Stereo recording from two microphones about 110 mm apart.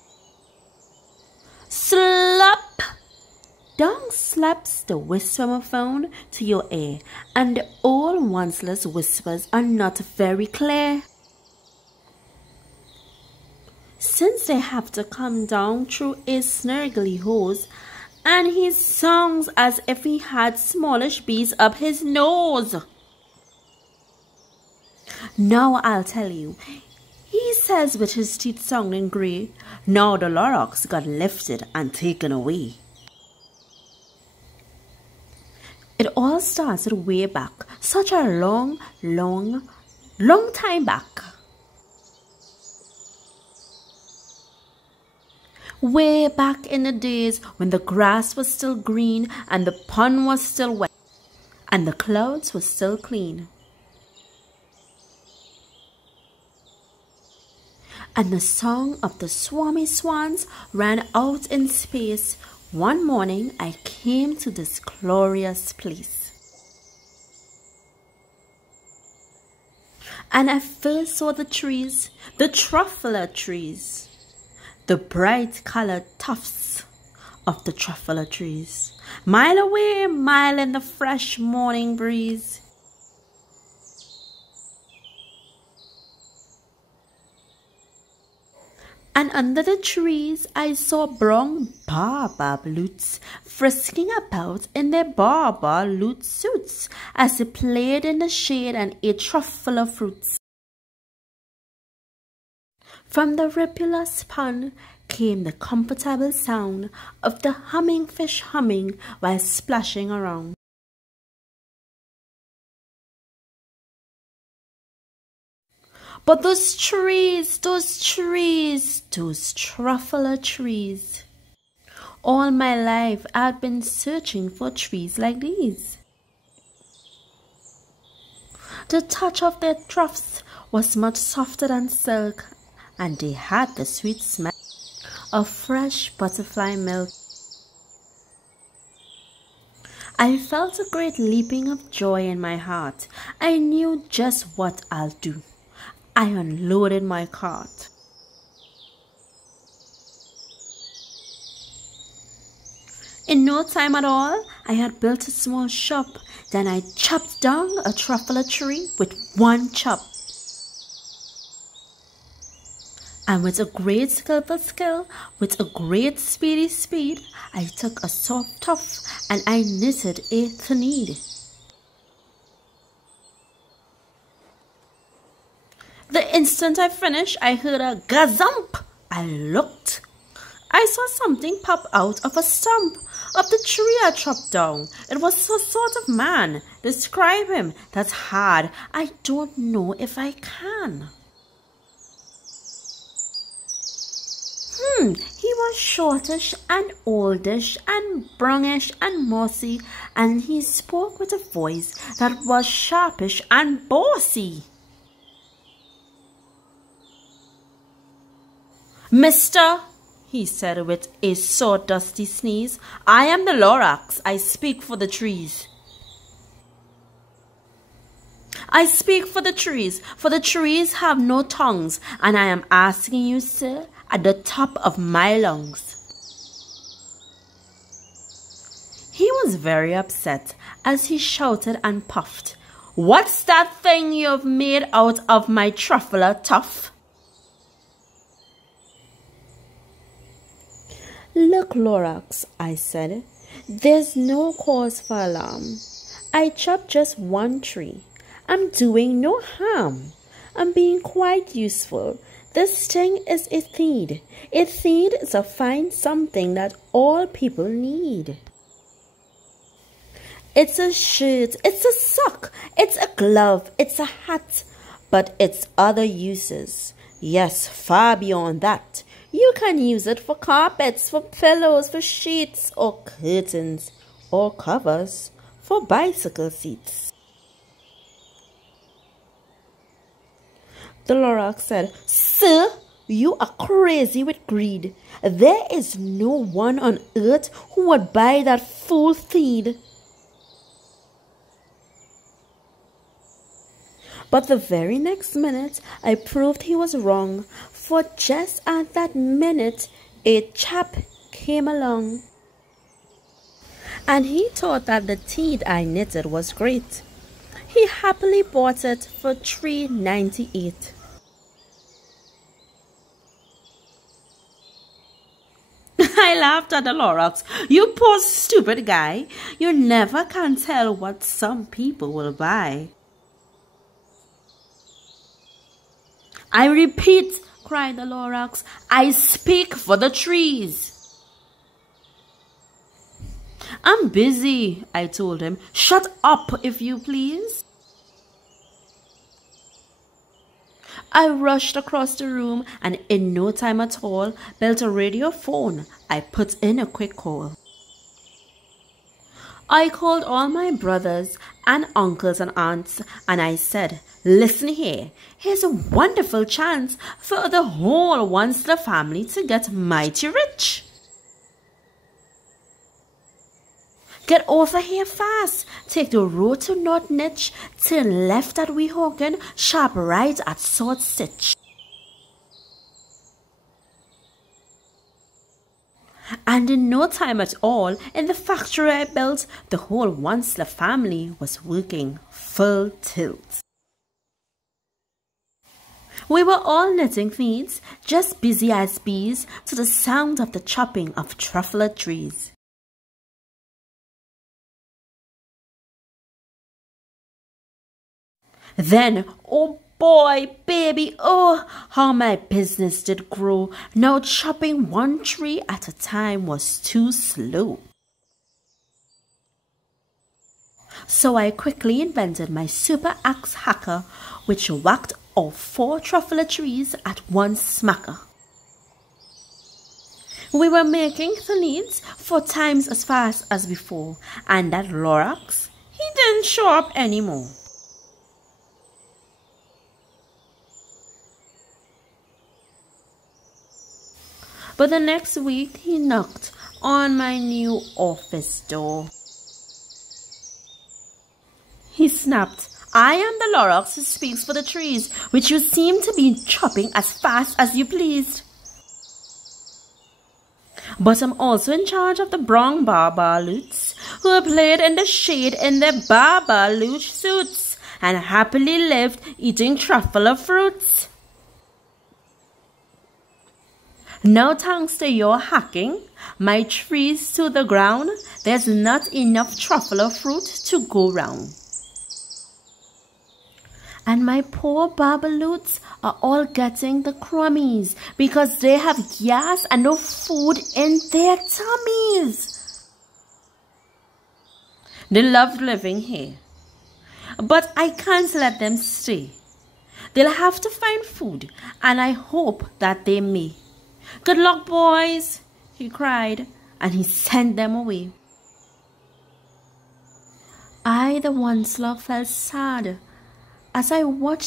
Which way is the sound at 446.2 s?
5° right (ahead or behind).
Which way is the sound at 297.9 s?
20° left (ahead or behind).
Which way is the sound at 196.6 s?
15° left (ahead or behind).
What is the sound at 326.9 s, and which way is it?
A woman's voice, 15° right (ahead or behind).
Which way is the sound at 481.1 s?
15° right (ahead or behind).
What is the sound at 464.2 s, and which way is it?
Speech, 15° right (ahead or behind).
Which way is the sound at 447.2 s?
5° right (ahead or behind).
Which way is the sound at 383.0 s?
5° right (ahead or behind).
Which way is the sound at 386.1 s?
Centre (ahead or behind).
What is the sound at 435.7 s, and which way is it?
Speech, 5° right (ahead or behind).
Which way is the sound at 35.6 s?
5° left (ahead or behind).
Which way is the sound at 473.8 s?
5° right (ahead or behind).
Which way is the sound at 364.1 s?
Centre (ahead or behind).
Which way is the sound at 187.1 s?
10° left (ahead or behind).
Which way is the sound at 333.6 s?
5° right (ahead or behind).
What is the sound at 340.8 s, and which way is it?
A woman's voice, centre (ahead or behind).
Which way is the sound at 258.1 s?
10° right (ahead or behind).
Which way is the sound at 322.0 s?
Centre (ahead or behind).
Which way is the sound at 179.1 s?
10° left (ahead or behind).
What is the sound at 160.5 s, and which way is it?
Chirp, centre (ahead or behind).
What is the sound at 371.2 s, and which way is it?
Speech, 15° right (ahead or behind).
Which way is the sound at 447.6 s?
15° right (ahead or behind).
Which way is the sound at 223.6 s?
Centre (ahead or behind).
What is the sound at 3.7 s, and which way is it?
A woman's voice, 10° left (ahead or behind).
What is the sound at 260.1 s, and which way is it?
A woman's voice, 10° left (ahead or behind).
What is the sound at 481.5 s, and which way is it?
A child's voice, 25° right (ahead or behind).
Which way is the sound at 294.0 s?
5° left (ahead or behind).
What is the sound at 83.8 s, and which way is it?
Chirp, centre (ahead or behind).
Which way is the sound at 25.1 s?
Centre (ahead or behind).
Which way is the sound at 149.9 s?
Centre (ahead or behind).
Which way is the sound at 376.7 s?
10° left (ahead or behind).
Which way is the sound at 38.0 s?
15° left (ahead or behind).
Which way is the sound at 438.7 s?
15° right (ahead or behind).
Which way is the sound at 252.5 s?
10° left (ahead or behind).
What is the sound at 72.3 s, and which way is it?
A woman's voice, 15° left (ahead or behind).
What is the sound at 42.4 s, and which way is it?
Bird vocalization, centre (ahead or behind).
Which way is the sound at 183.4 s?
Centre (ahead or behind).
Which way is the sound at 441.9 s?
10° right (ahead or behind).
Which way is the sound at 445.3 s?
10° right (ahead or behind).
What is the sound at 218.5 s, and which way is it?
A woman's voice, 5° left (ahead or behind).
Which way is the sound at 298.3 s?
5° left (ahead or behind).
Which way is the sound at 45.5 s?
Centre (ahead or behind).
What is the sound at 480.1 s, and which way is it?
Speech, centre (ahead or behind).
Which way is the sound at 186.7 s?
25° left (ahead or behind).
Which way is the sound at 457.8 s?
Centre (ahead or behind).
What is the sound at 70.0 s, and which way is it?
A woman's voice, 5° left (ahead or behind).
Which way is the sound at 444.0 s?
Centre (ahead or behind).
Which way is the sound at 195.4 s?
25° left (ahead or behind).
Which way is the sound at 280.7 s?
Centre (ahead or behind).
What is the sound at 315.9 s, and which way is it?
A woman's voice, centre (ahead or behind).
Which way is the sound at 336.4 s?
5° right (ahead or behind).